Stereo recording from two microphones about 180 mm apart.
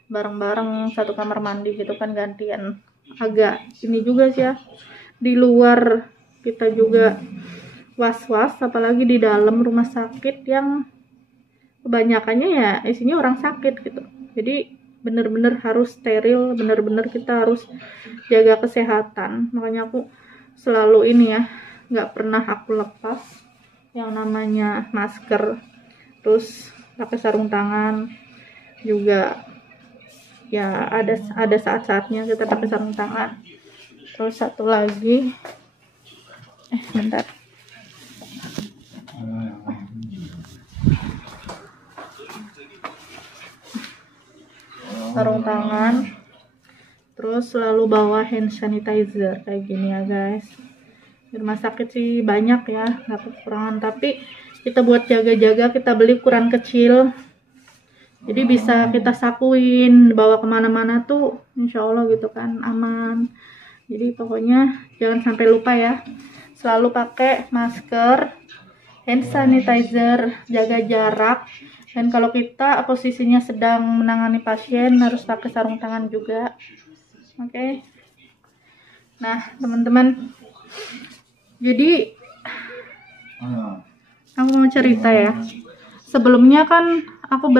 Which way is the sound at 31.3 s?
75° left (ahead or behind).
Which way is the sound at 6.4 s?
15° left (ahead or behind).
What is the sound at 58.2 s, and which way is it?
Speech, 10° left (ahead or behind).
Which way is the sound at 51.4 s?
10° left (ahead or behind).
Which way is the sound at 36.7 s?
20° left (ahead or behind).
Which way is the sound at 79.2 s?
15° left (ahead or behind).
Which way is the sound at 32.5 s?
15° left (ahead or behind).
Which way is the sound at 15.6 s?
90° left.